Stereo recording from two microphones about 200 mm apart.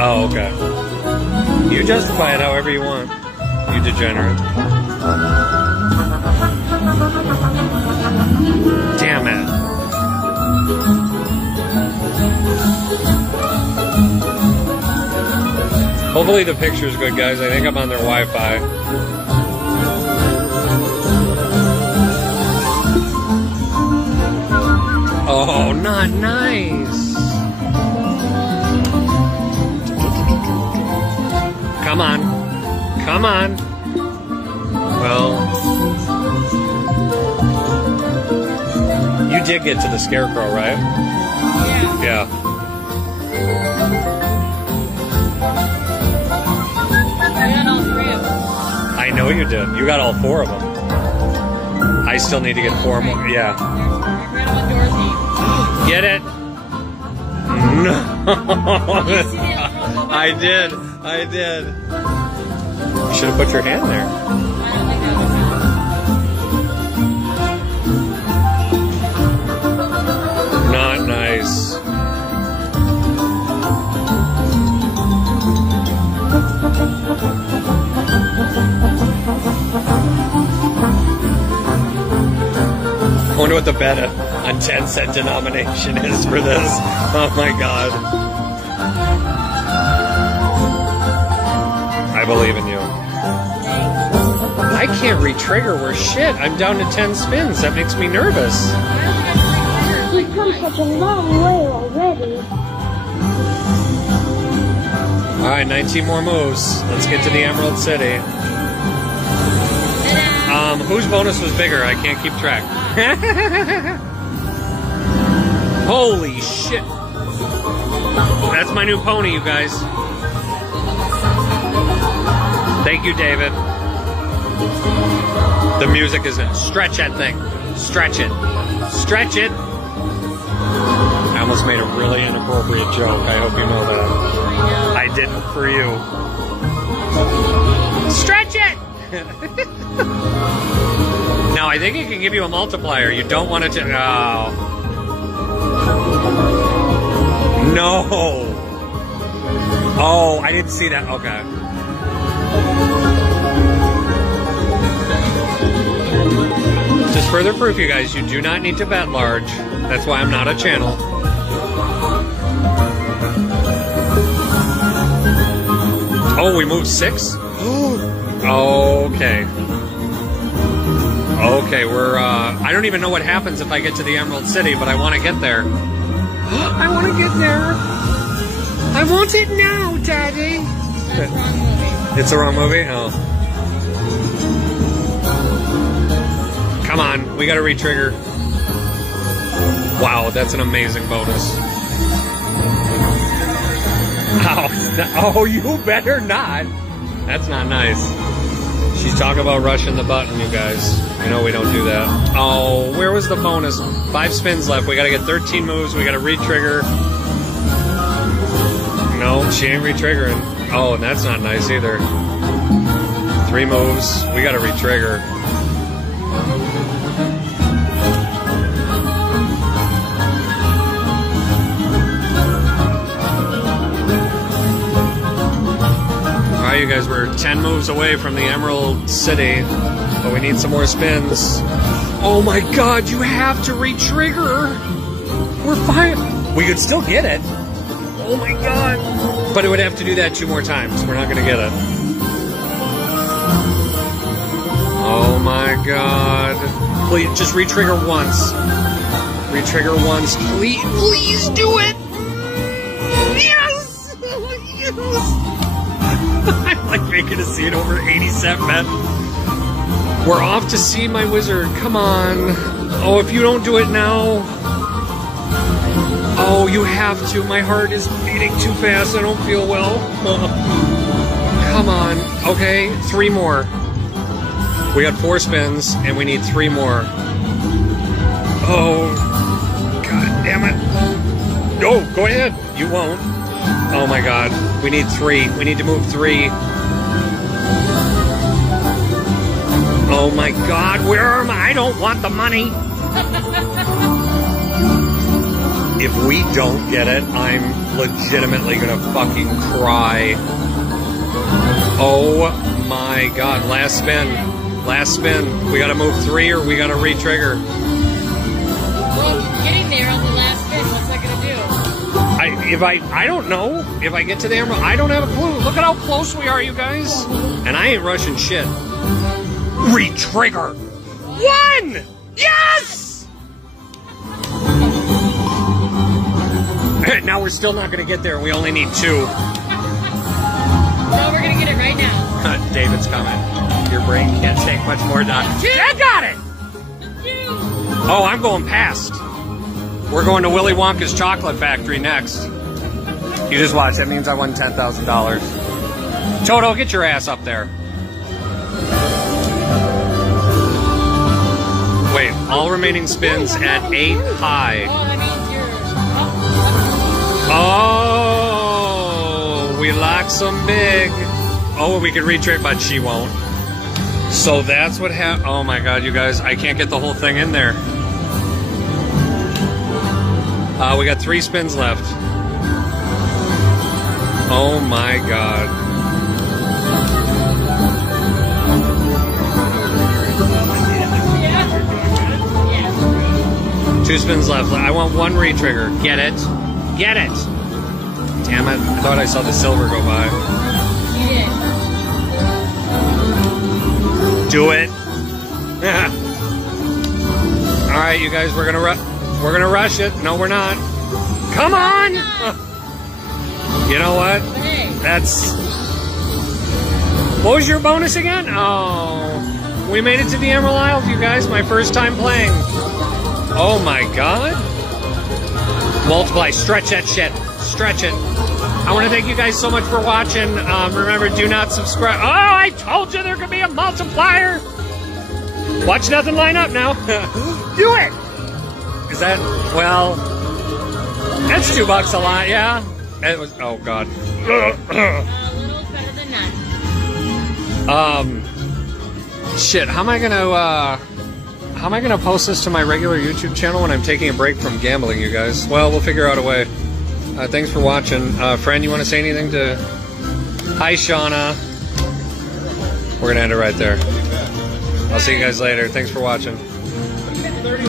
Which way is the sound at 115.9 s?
5° right (ahead or behind).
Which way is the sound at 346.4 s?
5° right (ahead or behind).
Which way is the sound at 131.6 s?
20° right (ahead or behind).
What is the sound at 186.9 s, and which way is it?
Music, centre (ahead or behind).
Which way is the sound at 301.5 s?
25° left (ahead or behind).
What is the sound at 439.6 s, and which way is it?
Speech, centre (ahead or behind).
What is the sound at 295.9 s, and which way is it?
Speech, 5° right (ahead or behind).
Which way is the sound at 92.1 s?
5° right (ahead or behind).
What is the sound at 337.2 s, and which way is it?
Music, 60° right (ahead or behind).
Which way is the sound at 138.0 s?
5° right (ahead or behind).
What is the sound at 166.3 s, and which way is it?
Speech, centre (ahead or behind).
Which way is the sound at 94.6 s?
Centre (ahead or behind).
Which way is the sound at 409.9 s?
Centre (ahead or behind).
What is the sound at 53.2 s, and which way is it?
Speech, 10° right (ahead or behind).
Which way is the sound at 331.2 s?
55° right (ahead or behind).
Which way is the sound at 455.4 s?
Centre (ahead or behind).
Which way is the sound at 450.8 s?
Centre (ahead or behind).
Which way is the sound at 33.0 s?
Centre (ahead or behind).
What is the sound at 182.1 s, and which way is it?
Speech, 15° right (ahead or behind).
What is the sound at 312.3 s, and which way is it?
Speech, centre (ahead or behind).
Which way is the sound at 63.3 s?
10° right (ahead or behind).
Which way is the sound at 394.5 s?
Centre (ahead or behind).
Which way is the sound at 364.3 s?
Centre (ahead or behind).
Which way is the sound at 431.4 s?
5° right (ahead or behind).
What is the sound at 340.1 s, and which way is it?
Speech, centre (ahead or behind).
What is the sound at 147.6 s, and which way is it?
Speech, 10° right (ahead or behind).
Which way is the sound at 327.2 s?
15° right (ahead or behind).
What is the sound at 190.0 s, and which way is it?
Speech, centre (ahead or behind).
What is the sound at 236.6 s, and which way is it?
Speech, 10° right (ahead or behind).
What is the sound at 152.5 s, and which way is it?
Music, 10° right (ahead or behind).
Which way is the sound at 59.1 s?
60° right (ahead or behind).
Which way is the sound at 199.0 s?
10° right (ahead or behind).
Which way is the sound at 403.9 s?
Centre (ahead or behind).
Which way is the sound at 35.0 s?
Centre (ahead or behind).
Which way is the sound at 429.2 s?
10° right (ahead or behind).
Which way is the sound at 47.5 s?
60° right (ahead or behind).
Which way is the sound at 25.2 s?
Centre (ahead or behind).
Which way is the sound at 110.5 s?
Centre (ahead or behind).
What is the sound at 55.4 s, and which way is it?
Music, centre (ahead or behind).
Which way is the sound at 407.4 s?
10° right (ahead or behind).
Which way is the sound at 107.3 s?
Centre (ahead or behind).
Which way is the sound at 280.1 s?
Centre (ahead or behind).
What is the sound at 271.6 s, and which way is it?
Speech, centre (ahead or behind).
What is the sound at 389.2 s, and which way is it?
Speech, 10° right (ahead or behind).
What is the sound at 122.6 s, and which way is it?
Speech, 5° right (ahead or behind).